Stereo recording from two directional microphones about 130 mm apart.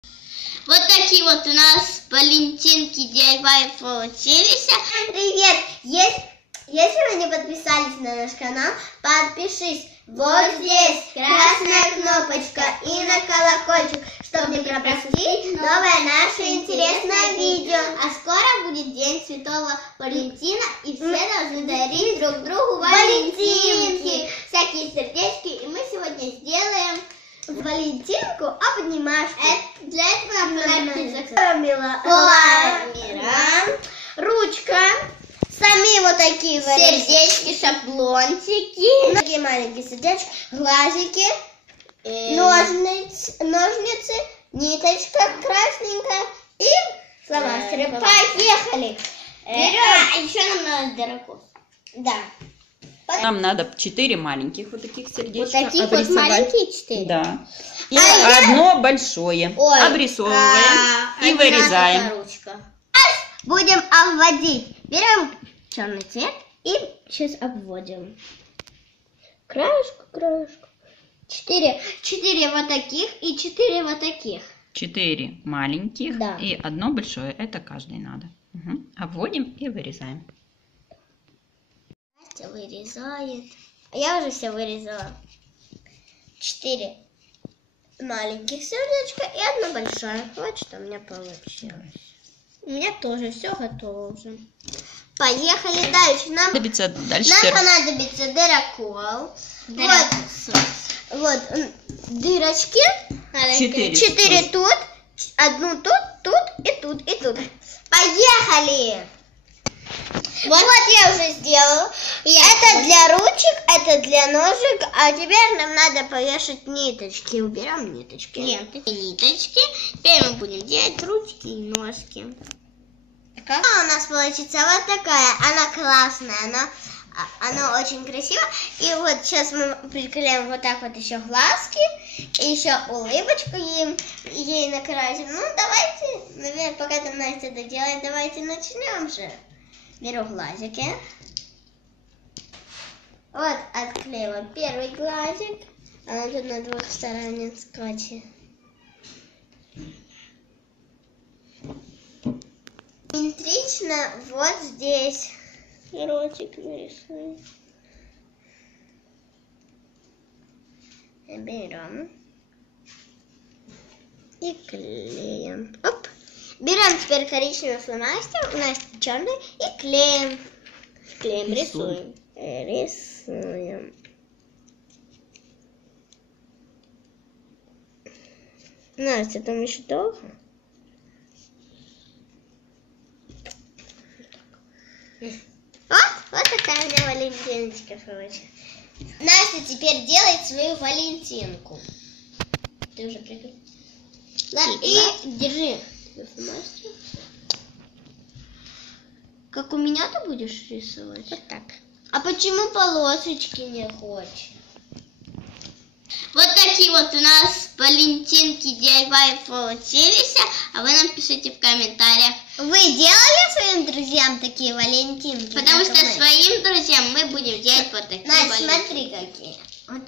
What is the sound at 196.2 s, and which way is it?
Speech, 55° left (ahead or behind).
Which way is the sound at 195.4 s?
70° left (ahead or behind).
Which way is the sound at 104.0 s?
10° left (ahead or behind).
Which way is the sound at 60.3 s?
30° right (ahead or behind).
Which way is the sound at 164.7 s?
20° left (ahead or behind).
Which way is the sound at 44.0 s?
20° left (ahead or behind).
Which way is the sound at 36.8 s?
20° right (ahead or behind).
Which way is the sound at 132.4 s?
20° left (ahead or behind).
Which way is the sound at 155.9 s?
45° right (ahead or behind).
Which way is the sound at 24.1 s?
25° right (ahead or behind).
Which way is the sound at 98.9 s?
10° right (ahead or behind).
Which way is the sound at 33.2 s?
30° right (ahead or behind).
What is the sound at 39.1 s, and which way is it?
A child's voice, 20° left (ahead or behind).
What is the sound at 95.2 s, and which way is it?
A child's voice, 20° left (ahead or behind).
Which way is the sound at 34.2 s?
10° left (ahead or behind).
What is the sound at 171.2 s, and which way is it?
Speech, 50° right (ahead or behind).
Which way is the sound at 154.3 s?
20° left (ahead or behind).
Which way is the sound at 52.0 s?
15° left (ahead or behind).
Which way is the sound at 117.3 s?
40° left (ahead or behind).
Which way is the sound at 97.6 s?
15° left (ahead or behind).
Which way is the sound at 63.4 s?
15° left (ahead or behind).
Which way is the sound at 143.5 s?
30° right (ahead or behind).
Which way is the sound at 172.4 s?
20° left (ahead or behind).